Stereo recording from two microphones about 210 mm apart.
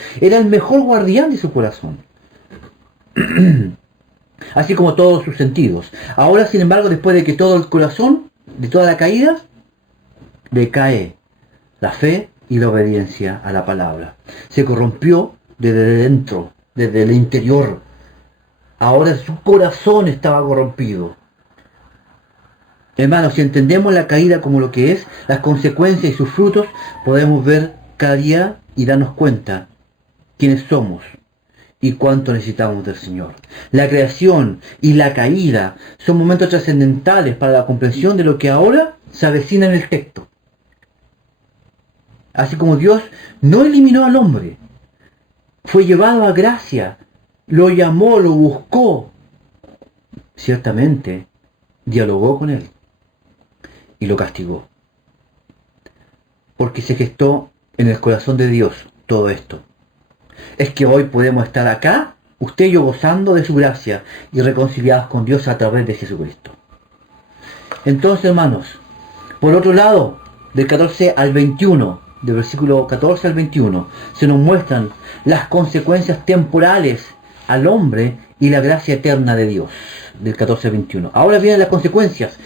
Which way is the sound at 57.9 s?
45° right (ahead or behind).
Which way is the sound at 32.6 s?
75° right (ahead or behind).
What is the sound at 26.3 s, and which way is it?
Speech, 60° right (ahead or behind).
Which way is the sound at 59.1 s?
80° right.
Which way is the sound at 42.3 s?
65° right (ahead or behind).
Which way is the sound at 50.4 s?
65° right (ahead or behind).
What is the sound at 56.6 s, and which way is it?
Speech, 90° right.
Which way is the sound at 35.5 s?
70° right (ahead or behind).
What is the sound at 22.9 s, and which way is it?
Speech, 75° right (ahead or behind).